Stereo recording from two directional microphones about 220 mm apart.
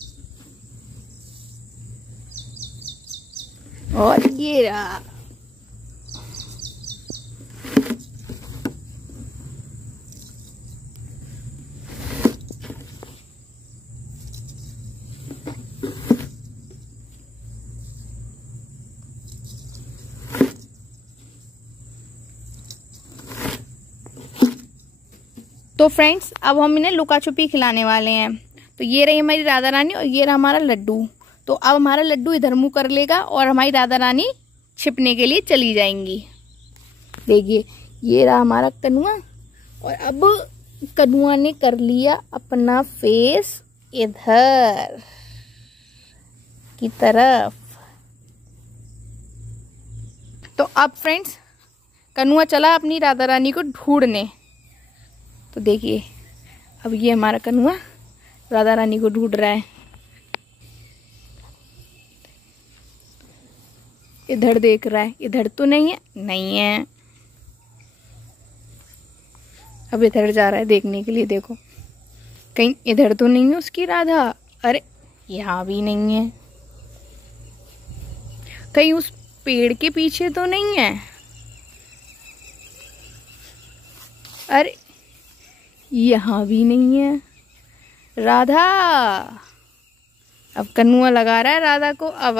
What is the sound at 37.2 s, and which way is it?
Speech, 20° left (ahead or behind).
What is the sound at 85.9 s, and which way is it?
Speech, 5° left (ahead or behind).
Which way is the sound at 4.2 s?
Centre (ahead or behind).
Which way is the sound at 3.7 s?
Centre (ahead or behind).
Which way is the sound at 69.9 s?
Centre (ahead or behind).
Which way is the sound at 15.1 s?
25° left (ahead or behind).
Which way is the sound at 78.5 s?
5° right (ahead or behind).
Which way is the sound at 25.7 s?
5° left (ahead or behind).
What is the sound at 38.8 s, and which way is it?
Speech, 30° left (ahead or behind).